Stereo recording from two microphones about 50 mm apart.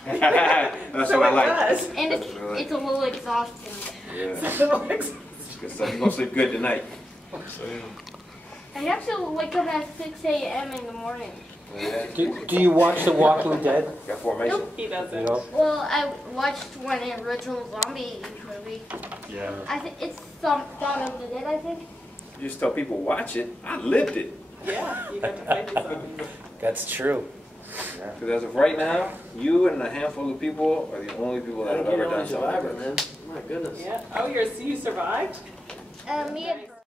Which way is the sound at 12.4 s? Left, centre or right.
Right.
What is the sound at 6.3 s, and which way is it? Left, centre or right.
A man's voice, left.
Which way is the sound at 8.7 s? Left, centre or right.
Centre.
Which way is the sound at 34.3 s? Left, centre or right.
Right.